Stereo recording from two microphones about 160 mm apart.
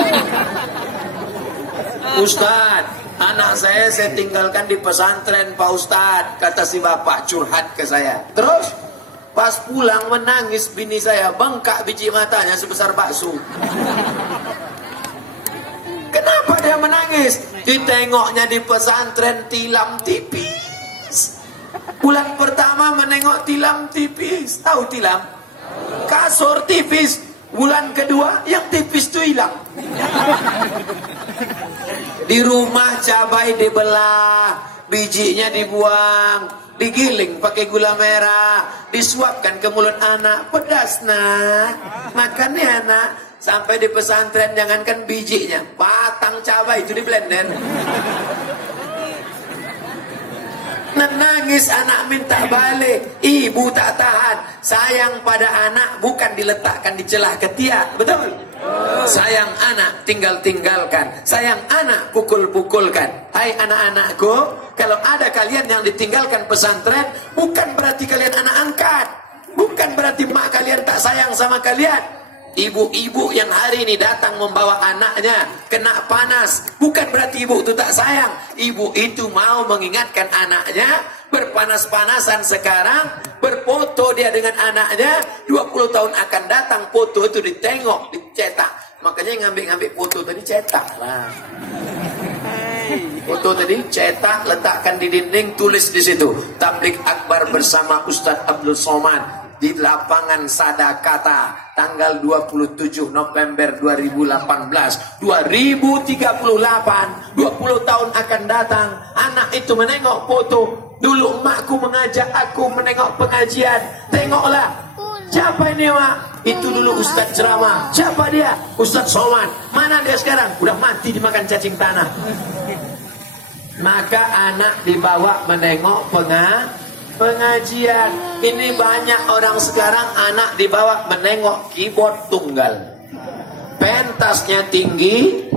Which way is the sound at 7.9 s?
25° left (ahead or behind).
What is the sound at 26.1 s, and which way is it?
Speech, 35° left (ahead or behind).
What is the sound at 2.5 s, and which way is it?
Speech, 40° left (ahead or behind).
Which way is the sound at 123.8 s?
40° left (ahead or behind).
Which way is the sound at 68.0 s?
40° left (ahead or behind).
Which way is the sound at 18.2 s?
45° left (ahead or behind).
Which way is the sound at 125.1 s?
50° left (ahead or behind).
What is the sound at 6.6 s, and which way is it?
A man's voice, 40° left (ahead or behind).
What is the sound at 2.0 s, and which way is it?
A man's voice, 30° left (ahead or behind).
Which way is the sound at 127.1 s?
30° left (ahead or behind).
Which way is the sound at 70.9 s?
40° left (ahead or behind).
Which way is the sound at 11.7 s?
45° left (ahead or behind).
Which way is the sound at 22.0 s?
45° left (ahead or behind).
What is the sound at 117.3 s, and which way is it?
Music, 35° left (ahead or behind).